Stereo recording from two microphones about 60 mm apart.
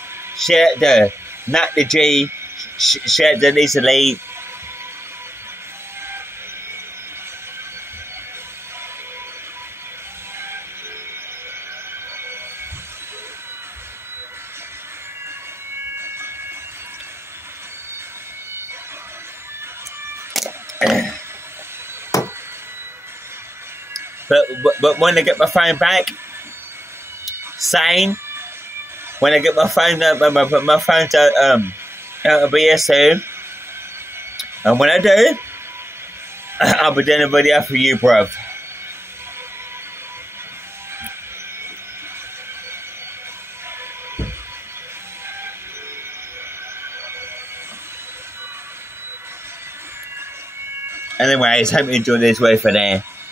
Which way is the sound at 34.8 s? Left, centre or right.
Centre.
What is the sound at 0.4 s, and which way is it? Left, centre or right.
A man's voice, centre.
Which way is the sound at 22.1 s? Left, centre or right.
Left.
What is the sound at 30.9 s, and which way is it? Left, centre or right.
Speech, centre.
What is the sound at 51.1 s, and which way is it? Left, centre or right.
Speech, centre.